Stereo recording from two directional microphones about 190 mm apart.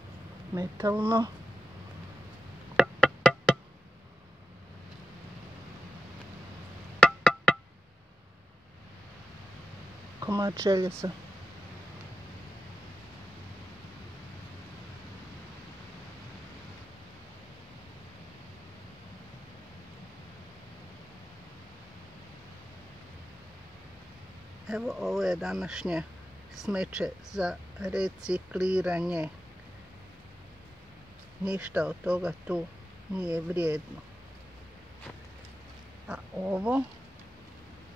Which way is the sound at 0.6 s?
15° right (ahead or behind).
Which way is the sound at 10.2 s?
15° right (ahead or behind).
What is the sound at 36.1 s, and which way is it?
Speech, 5° right (ahead or behind).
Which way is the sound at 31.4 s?
5° right (ahead or behind).